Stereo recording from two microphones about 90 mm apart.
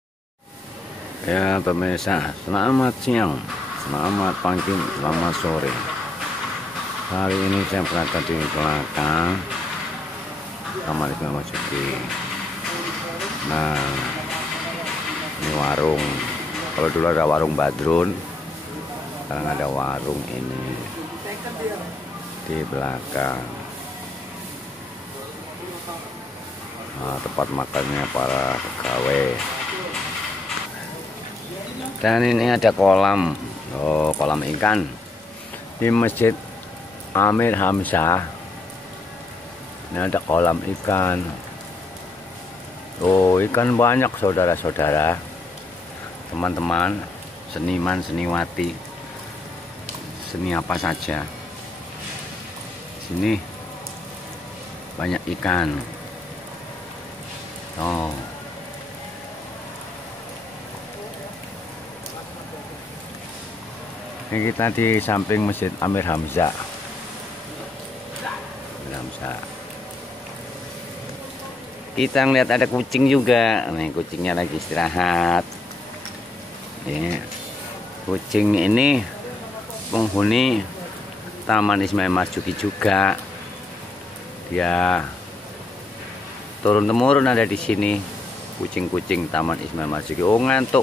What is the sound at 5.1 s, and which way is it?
Speech, 5° left (ahead or behind).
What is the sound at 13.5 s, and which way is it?
Speech, 15° left (ahead or behind).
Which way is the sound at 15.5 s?
20° left (ahead or behind).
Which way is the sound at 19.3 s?
20° left (ahead or behind).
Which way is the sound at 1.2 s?
10° left (ahead or behind).